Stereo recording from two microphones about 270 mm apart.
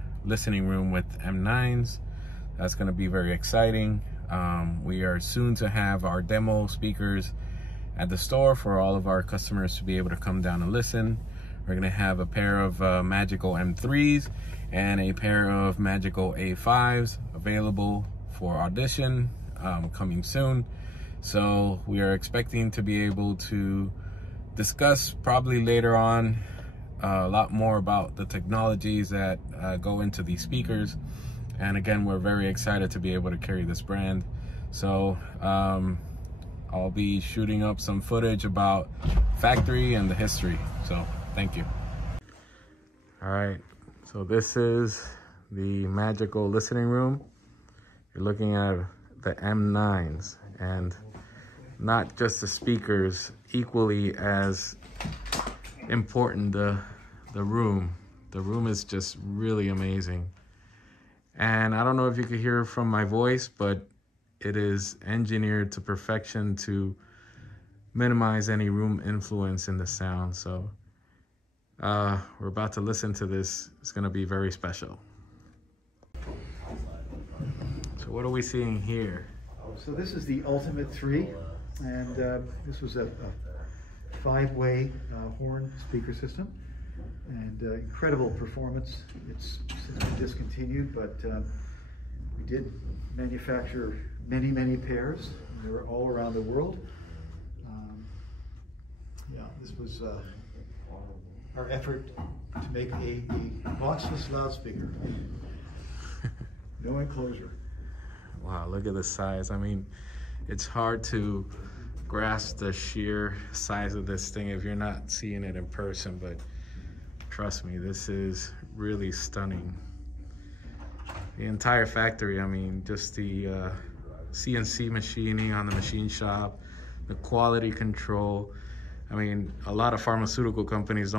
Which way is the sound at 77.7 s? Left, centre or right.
Centre.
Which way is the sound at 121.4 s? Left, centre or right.
Centre.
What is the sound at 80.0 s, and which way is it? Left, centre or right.
Speech, left.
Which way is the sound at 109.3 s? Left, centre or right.
Centre.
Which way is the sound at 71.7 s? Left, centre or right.
Centre.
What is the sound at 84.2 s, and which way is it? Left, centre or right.
Speech, left.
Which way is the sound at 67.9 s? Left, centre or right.
Centre.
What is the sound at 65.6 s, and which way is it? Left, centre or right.
Speech, centre.